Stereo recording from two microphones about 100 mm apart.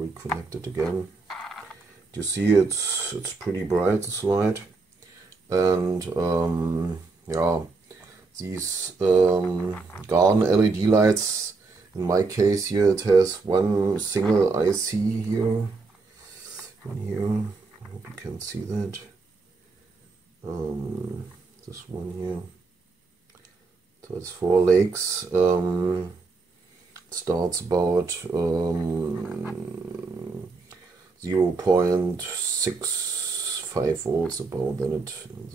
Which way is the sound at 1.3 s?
5° left (ahead or behind).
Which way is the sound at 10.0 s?
30° right (ahead or behind).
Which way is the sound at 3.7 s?
25° right (ahead or behind).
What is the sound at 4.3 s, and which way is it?
Speech, 35° right (ahead or behind).